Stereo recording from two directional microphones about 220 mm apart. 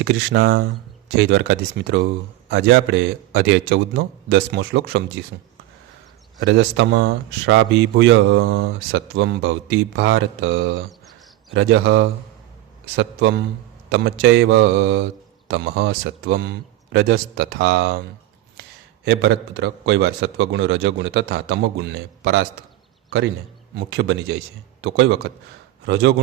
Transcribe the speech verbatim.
શ્રી કૃષ્ણ, જય દ્વારકાધીશ મિત્રો। આજે આપણે અધ્યાય ચૌદનો દસમો શ્લોક સમજીશું। રજસ્તમ શ્રાભિભૂય સત્વમ ભવતી ભારત રજઃ સત્વમ તમચૈવ તમઃ સત્વમ રજಸ್ತથા। હે ભરતપુત્ર, કોઈ વાર સત્વગુણ રજોગુણ તથા તમોગુણને પરાસ્ત કરીને મુખ્ય બની જાય છે, તો કોઈ વખત રજોગુણ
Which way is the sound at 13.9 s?
50° right (ahead or behind).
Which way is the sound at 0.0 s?
50° right (ahead or behind).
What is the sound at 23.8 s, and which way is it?
A man's voice, 50° right (ahead or behind).